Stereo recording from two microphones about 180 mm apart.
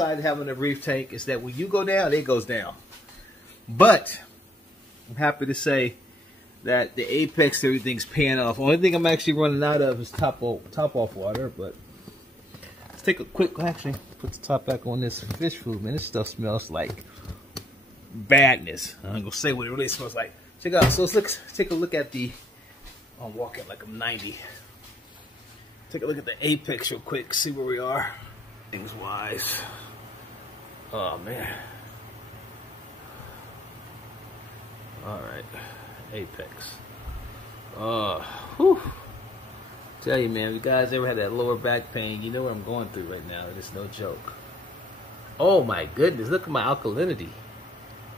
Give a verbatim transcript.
having a reef tank is that when you go down, it goes down. But I'm happy to say that the Apex, everything's paying off. Only thing I'm actually running out of is top top off water. But let's take a quick, actually put the top back on this fish food, man. This stuff smells like badness. I'm gonna say what it really smells like. Check out. So let's look, take a look at the. I'm walking like I'm ninety. Take a look at the Apex real quick. See where we are, things wise. Oh man. All right, Apex. Oh, whew. Tell you, man, if you guys ever had that lower back pain, you know what I'm going through right now. It's no joke. Oh my goodness, look at my alkalinity.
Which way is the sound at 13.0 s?
5° right (ahead or behind).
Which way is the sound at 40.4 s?
25° left (ahead or behind).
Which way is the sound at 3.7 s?
10° left (ahead or behind).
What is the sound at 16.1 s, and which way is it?
Speech, 10° right (ahead or behind).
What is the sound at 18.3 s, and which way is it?
Speech, 5° left (ahead or behind).